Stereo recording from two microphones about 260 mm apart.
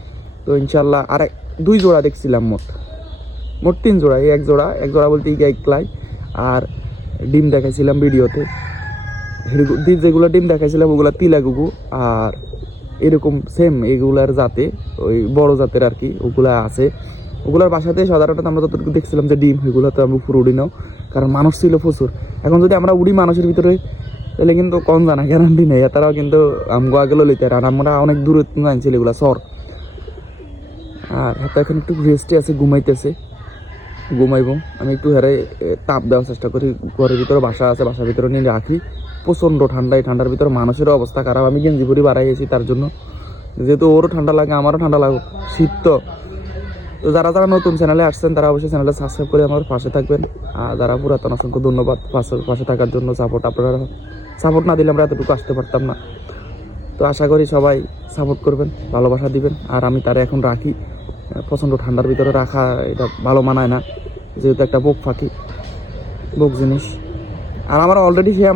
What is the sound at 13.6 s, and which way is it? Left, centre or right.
A man's voice, centre.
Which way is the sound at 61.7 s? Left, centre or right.
Left.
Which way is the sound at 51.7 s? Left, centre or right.
Centre.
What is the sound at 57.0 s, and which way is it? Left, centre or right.
A man's voice, left.